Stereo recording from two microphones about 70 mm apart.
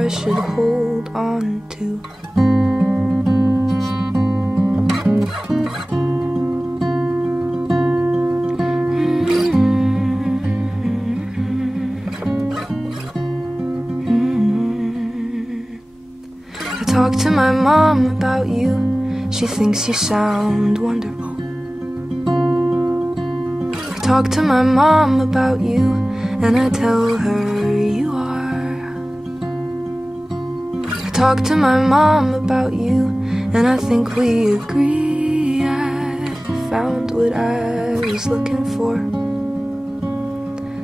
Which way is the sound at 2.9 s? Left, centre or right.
Centre.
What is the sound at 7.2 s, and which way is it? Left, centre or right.
Music, right.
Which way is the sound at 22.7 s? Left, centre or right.
Centre.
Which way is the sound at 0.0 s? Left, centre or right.
Centre.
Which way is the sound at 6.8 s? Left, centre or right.
Centre.